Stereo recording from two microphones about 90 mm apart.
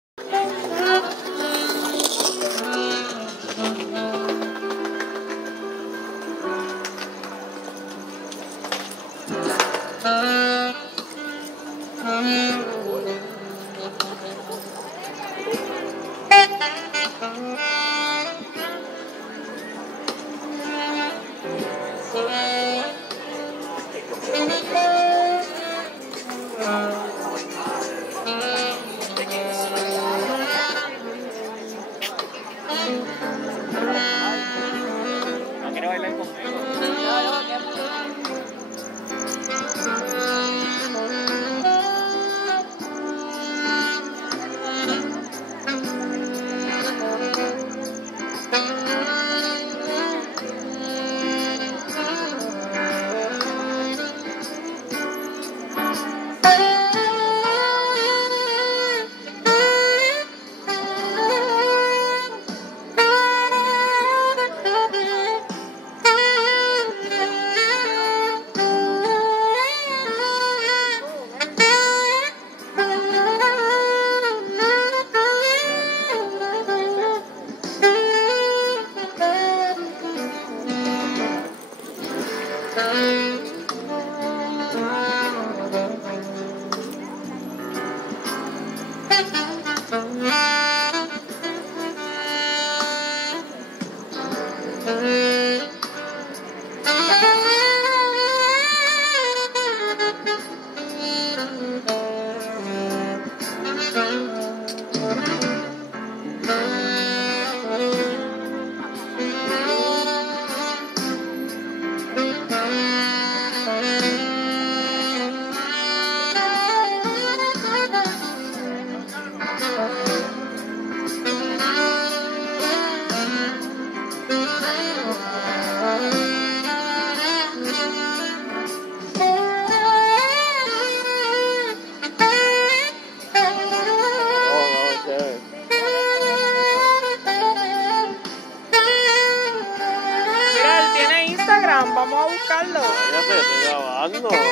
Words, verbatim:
Vamos a buscarlo. Ya te estoy grabando.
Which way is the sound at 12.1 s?
5° left (ahead or behind).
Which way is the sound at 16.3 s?
Centre (ahead or behind).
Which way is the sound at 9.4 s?
5° left (ahead or behind).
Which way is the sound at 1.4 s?
70° right (ahead or behind).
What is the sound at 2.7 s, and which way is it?
Music, centre (ahead or behind).